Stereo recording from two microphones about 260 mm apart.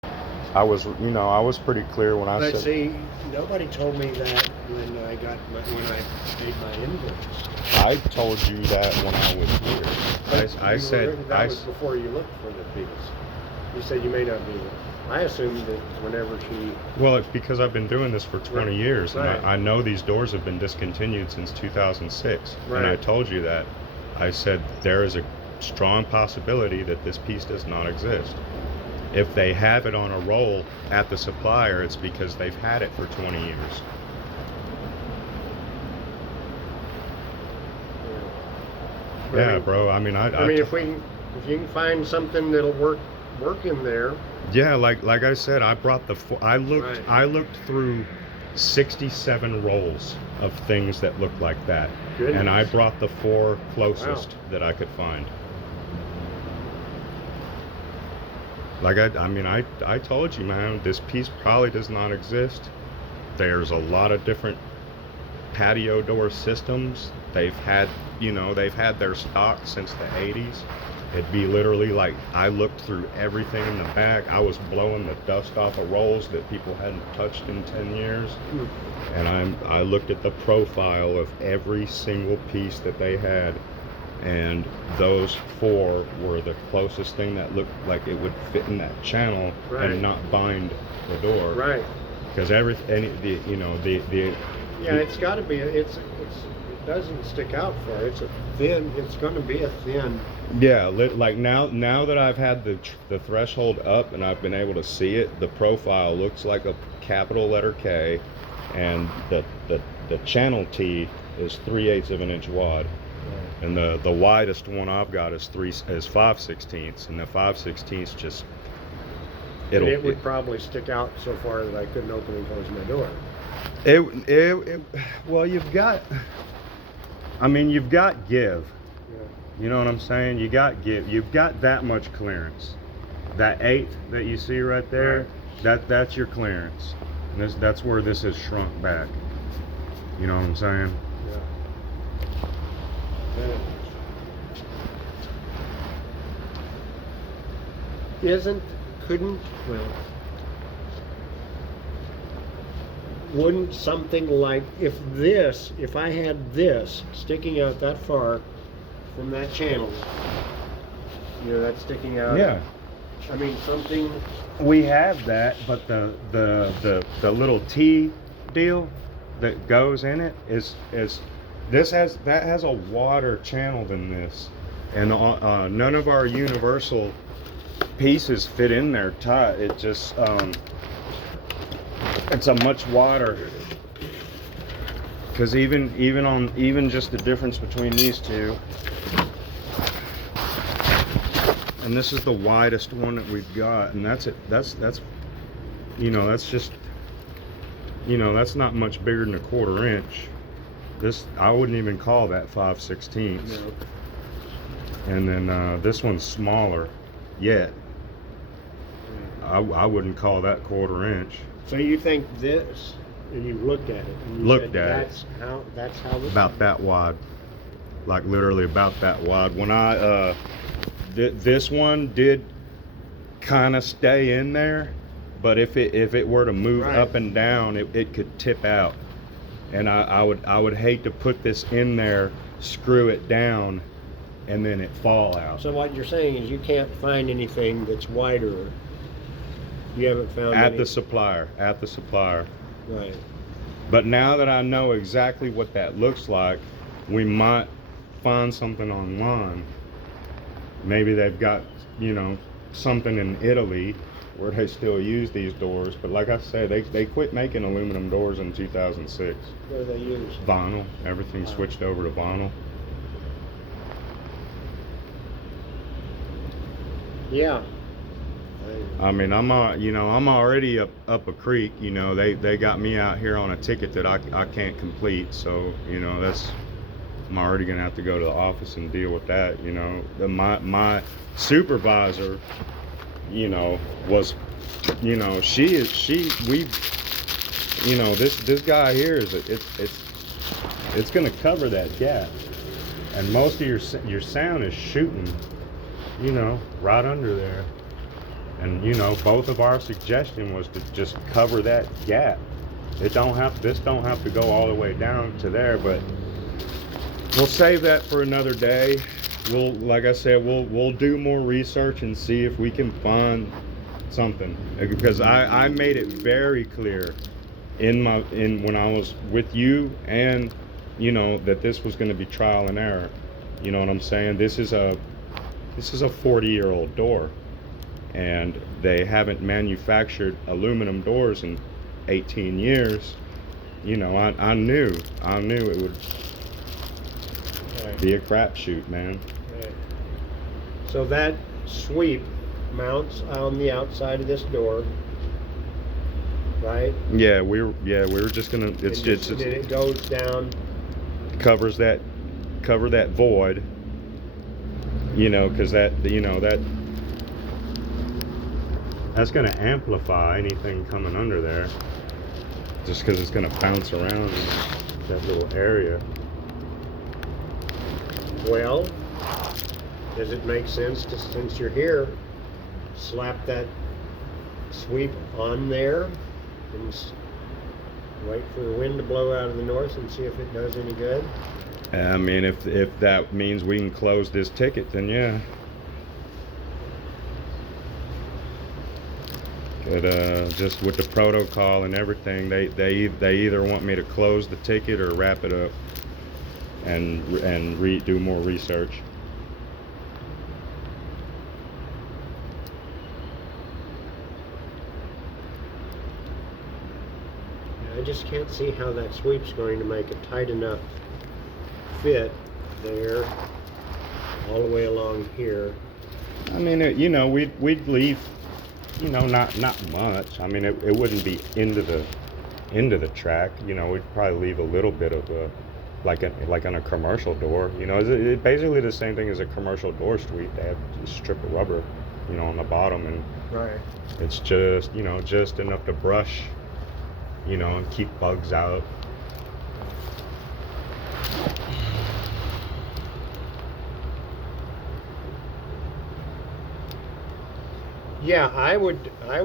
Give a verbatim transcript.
I was, you know, I was pretty clear when I but said. But see, nobody told me that when I got my, when I paid my invoice. I told you that when I was here. But I, I said were, that I was before you looked for the fees. You said you may not be. I assumed that whenever she. Well, it's because I've been doing this for twenty right. years, and right. I, I know these doors have been discontinued since two thousand six. Right. And I told you that. I said there is a strong possibility that this piece does not exist. If they have it on a roll at the supplier, it's because they've had it for twenty years. Yeah, yeah bro. I mean, I. I, I mean, if we, if you can find something that'll work, work in there. Yeah, like like I said, I brought the. I looked. Right. I looked through sixty-seven rolls of things that looked like that, Goodness. and I brought the four closest wow. that I could find. Like I, I mean, I, I told you, man, this piece probably does not exist. There's a lot of different patio door systems. They've had, you know, they've had their stock since the eighties. It'd be literally like, I looked through everything in the back. I was blowing the dust off of rolls that people hadn't touched in ten years. Mm. And I'm, I looked at the profile of every single piece that they had. And those four were the closest thing that looked like it would fit in that channel right. and not bind the door. Right. Because every, any, the, you know, the, the. Yeah, the, it's got to be. It's, it's, it doesn't stick out far. It's a thin. It's going to be a thin. Yeah, like now, now that I've had the the threshold up and I've been able to see it, the profile looks like a capital letter K, and the the the channel T is three eighths of an inch wide. And the the widest one I've got is three is five sixteenths, and the five sixteenths just it'll and it would it, probably stick out so far that I couldn't open and close my door. It, it it well you've got I mean you've got give. Yeah. You know what I'm saying? You got give. You've got that much clearance. That eighth that you see right there, right. that that's your clearance. And this that's where this is shrunk back. You know what I'm saying? Isn't, couldn't, well, wouldn't something like, if this, if I had this sticking out that far from that channel, you know, that's sticking out. Yeah. I mean, something. We have that, but the, the, the, the little T deal that goes in it is, is, This has that has a wider channel than this, and uh, none of our universal pieces fit in there tight. It just um, it's a much wider. Because even even on even just the difference between these two, and this is the widest one that we've got, and that's it. That's that's you know that's just you know that's not much bigger than a quarter inch. This, I wouldn't even call that five sixteenths. No. And then uh, this one's smaller yet. I, I wouldn't call that quarter inch. So you think this, and you looked at it. And you looked at that's it. How, that's how it's about that wide. Like literally about that wide. When I, uh, th this one did kind of stay in there, but if it, if it were to move right. up and down, it, it could tip out. And I, I would I would hate to put this in there, screw it down, and then it fall out. So what you're saying is you can't find anything that's wider. You haven't found at any? the supplier. At the supplier. Right. But now that I know exactly what that looks like, we might find something online. Maybe they've got, you know, something in Italy where they still use these doors. But like I said, they, they quit making aluminum doors in two thousand six. What do they use? Vinyl. Everything wow. switched over to vinyl. Yeah. I mean, I'm uh, you know, I'm already up up a creek. You know, they they got me out here on a ticket that I I can't complete. So you know, that's I'm already gonna have to go to the office and deal with that. You know, the, my my supervisor, you know, was, you know, she is she we, you know, this this guy here is a, it, it's it's gonna cover that gap, and most of your your sound is shooting, you know, right under there. And you know, both of our suggestion was to just cover that gap. It don't have this don't have to go all the way down to there, but we'll save that for another day. We'll, like I said, we'll we'll do more research and see if we can find something. Because I I made it very clear in my in when I was with you, and you know that this was going to be trial and error. You know what I'm saying? This is a this is a forty year old door. And they haven't manufactured aluminum doors in eighteen years. You know, I, I knew, I knew it would right. be a crapshoot, man. Right. So that sweep mounts on the outside of this door, right? Yeah, we were, yeah, we were just gonna. It's just, and then it goes down. Covers that, cover that void. You know, because that, you know that. That's going to amplify anything coming under there, just because it's going to bounce around in that little area. Well, does it make sense to, since you're here, slap that sweep on there and wait for the wind to blow out of the north and see if it does any good? I mean, if if that means we can close this ticket, then yeah. But uh, just with the protocol and everything, they they they either want me to close the ticket or wrap it up and and re do more research. I just can't see how that sweep's going to make a tight enough fit there all the way along here. I mean, it, you know, we'd we'd leave. You know, not not much. I mean, it, it wouldn't be into the into the track. You know, we'd probably leave a little bit of a like a like on a commercial door. You know, it's, it's basically the same thing as a commercial door sweep. They have a strip of rubber, you know, on the bottom, and right. It's just you know just enough to brush, you know, and keep bugs out. Yeah, I would. I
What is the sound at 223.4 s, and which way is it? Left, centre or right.
Speech, left.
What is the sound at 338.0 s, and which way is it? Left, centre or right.
Speech, left.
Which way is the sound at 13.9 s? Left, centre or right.
Centre.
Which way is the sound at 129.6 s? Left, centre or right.
Left.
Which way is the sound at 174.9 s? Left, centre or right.
Left.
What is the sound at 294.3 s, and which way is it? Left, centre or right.
Speech, left.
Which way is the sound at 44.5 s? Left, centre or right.
Left.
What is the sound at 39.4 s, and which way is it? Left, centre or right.
Speech, left.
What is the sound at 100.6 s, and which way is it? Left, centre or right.
Speech, left.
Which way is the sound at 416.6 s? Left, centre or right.
Left.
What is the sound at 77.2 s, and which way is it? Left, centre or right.
Speech, left.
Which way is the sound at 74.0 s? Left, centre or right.
Left.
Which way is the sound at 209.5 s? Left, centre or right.
Left.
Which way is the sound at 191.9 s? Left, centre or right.
Left.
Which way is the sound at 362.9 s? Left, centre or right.
Left.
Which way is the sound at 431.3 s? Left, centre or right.
Left.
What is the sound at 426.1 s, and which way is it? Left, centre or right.
Speech, left.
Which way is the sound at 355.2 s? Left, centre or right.
Left.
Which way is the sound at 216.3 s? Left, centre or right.
Left.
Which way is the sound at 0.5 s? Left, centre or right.
Centre.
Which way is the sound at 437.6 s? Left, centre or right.
Left.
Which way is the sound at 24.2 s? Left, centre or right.
Left.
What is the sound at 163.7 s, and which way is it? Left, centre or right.
Speech, left.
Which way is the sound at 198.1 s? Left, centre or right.
Left.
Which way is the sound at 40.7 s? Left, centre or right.
Centre.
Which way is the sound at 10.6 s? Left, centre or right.
Left.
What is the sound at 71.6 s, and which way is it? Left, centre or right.
Speech, left.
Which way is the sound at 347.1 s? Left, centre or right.
Left.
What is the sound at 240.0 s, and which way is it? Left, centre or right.
Speech, left.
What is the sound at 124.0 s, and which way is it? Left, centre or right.
Speech, left.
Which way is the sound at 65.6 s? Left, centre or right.
Left.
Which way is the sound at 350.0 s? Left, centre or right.
Centre.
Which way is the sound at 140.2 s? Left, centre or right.
Left.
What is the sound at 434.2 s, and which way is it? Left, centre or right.
Speech, left.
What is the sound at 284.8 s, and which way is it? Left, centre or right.
Speech, left.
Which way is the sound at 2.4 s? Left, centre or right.
Left.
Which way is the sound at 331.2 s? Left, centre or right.
Left.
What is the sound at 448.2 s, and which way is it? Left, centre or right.
Speech, left.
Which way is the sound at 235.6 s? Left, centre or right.
Left.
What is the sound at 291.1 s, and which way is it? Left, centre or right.
Speech, left.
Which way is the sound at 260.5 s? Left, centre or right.
Left.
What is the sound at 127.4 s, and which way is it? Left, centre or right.
Speech, left.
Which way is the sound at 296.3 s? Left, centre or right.
Left.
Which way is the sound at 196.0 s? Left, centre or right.
Left.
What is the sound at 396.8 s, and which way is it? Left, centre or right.
Speech, left.